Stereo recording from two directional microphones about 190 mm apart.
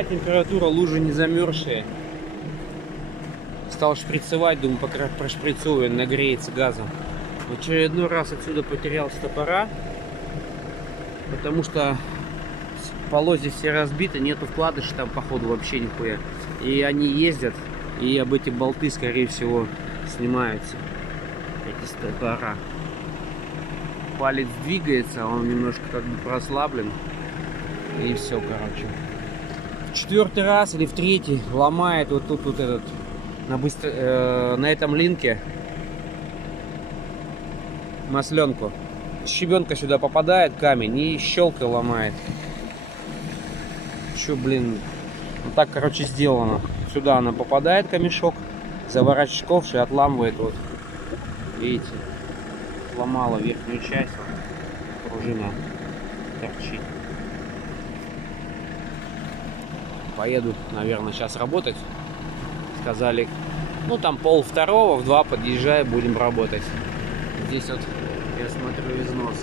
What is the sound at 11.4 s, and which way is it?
Speech, 25° right (ahead or behind).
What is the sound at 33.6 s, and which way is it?
Speech, 15° right (ahead or behind).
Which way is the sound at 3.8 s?
25° right (ahead or behind).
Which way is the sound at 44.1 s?
20° right (ahead or behind).